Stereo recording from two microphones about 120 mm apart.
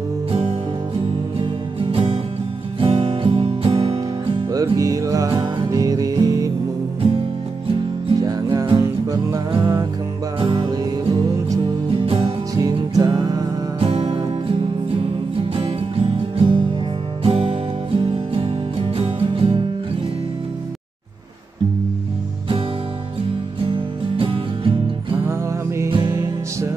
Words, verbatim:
Pergilah dirimu, jangan pernah kembali untuk cintaku. Malam ini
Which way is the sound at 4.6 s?
30° right (ahead or behind).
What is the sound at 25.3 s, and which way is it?
Music, 20° right (ahead or behind).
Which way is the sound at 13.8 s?
50° right (ahead or behind).